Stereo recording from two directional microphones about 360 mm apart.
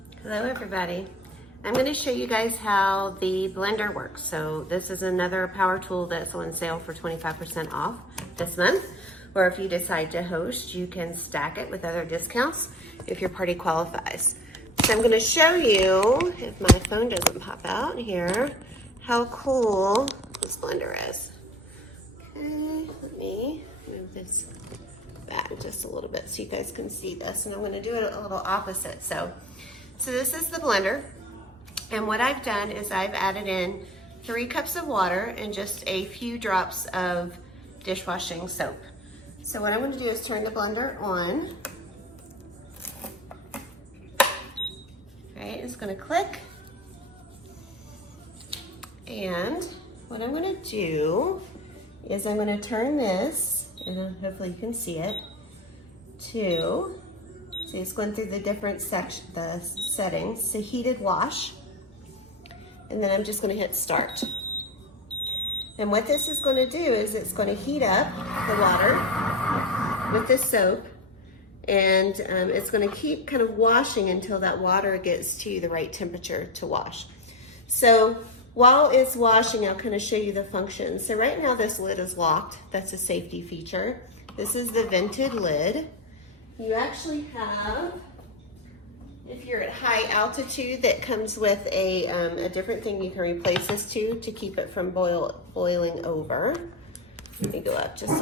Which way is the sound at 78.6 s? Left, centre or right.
Centre.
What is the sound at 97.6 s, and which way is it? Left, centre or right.
A woman's voice, centre.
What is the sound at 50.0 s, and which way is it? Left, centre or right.
A woman's voice, centre.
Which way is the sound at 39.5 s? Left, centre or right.
Centre.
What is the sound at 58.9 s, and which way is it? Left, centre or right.
Speech, centre.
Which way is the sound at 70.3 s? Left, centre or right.
Left.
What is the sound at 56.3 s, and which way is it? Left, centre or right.
A woman's voice, centre.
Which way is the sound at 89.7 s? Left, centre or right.
Centre.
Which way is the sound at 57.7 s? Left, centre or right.
Centre.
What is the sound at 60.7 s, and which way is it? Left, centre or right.
Speech, centre.